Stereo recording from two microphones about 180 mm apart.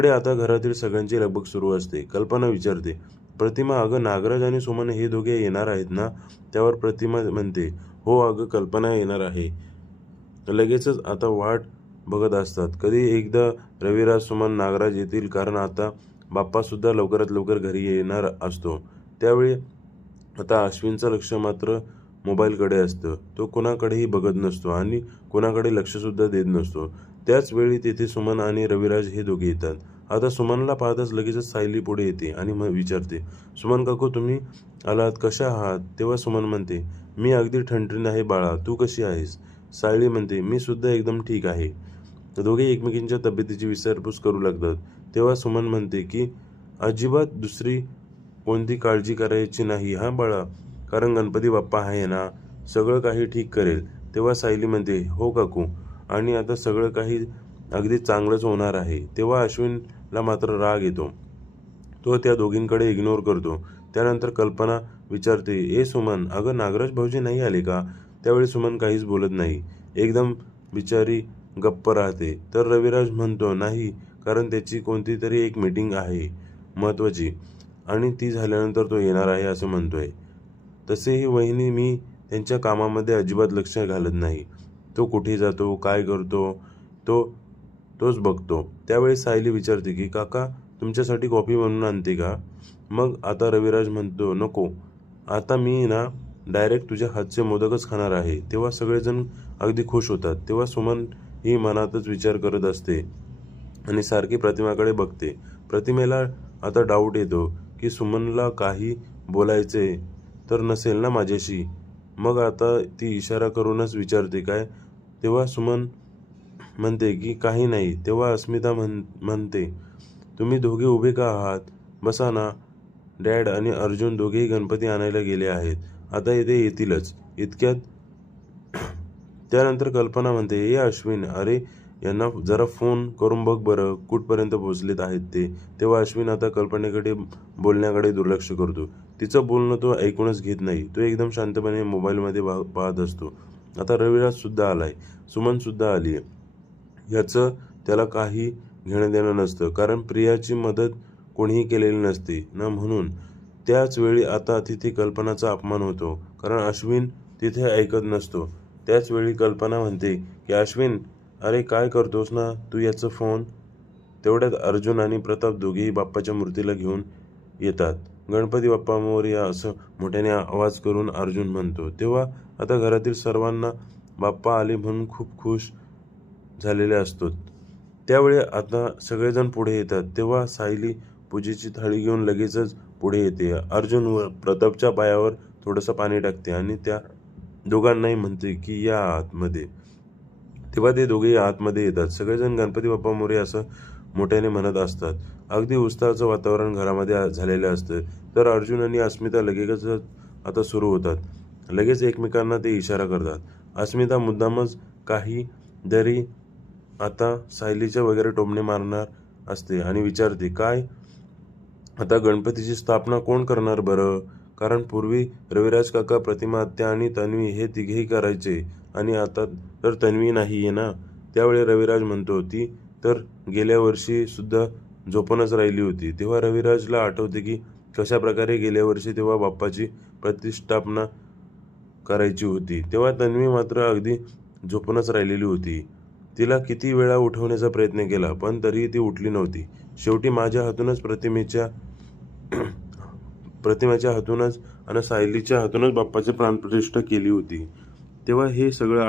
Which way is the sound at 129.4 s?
15° left (ahead or behind).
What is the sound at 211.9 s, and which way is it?
Speech, 15° left (ahead or behind).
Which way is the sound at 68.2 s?
15° left (ahead or behind).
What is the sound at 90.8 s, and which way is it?
A man's voice, 15° left (ahead or behind).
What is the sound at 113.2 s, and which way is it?
A man's voice, 15° left (ahead or behind).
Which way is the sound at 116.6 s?
5° left (ahead or behind).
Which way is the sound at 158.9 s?
20° left (ahead or behind).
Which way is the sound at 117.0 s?
15° left (ahead or behind).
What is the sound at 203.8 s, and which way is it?
Speech, 15° left (ahead or behind).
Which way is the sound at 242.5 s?
10° left (ahead or behind).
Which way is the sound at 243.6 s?
15° left (ahead or behind).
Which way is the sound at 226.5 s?
15° left (ahead or behind).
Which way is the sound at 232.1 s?
15° left (ahead or behind).